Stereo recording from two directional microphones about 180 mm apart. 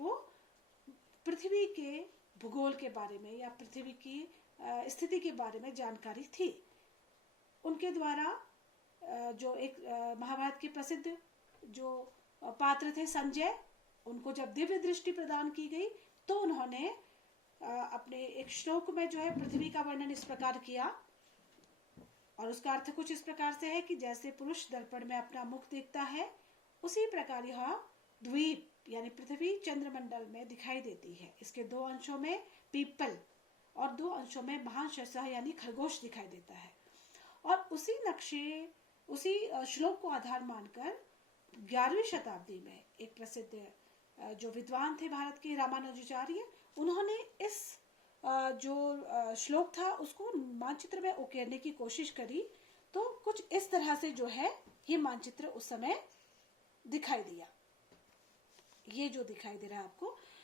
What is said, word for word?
वो पृथ्वी के भूगोल के बारे में या पृथ्वी की स्थिति के बारे में जानकारी थी। उनके द्वारा जो एक महाभारत के प्रसिद्ध जो पात्र थे संजय, उनको जब दिव्य दृष्टि प्रदान की गई तो उन्होंने अपने एक श्लोक में जो है पृथ्वी का वर्णन इस प्रकार किया, और उसका अर्थ कुछ इस प्रकार से है कि जैसे पुरुष दर्पण में अपना मुख देखता है, उसी प्रकार यह द्वीप यानी पृथ्वी चंद्रमंडल में दिखाई देती है। इसके दो अंशों में पीपल और दो अंशों में महाशंसह यानी खरगोश दिखाई देता है। और उसी नक्शे, उसी श्लोक को आधार मानकर ग्यारहवीं शताब्दी में एक प्रसिद्ध जो विद्वान थे भारत के रामानुजाचार्य, उन्होंने इस जो श्लोक था उसको मानचित्र में उकेरने की कोशिश करी। तो कुछ इस तरह से जो है ये मानचित्र उस समय दिखाई दिया। ये जो दिखाई दे रहा है आपको,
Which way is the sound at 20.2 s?
40° left (ahead or behind).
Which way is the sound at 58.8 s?
30° left (ahead or behind).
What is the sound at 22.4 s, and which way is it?
A woman's voice, 40° left (ahead or behind).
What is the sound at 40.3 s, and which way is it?
A woman's voice, 40° left (ahead or behind).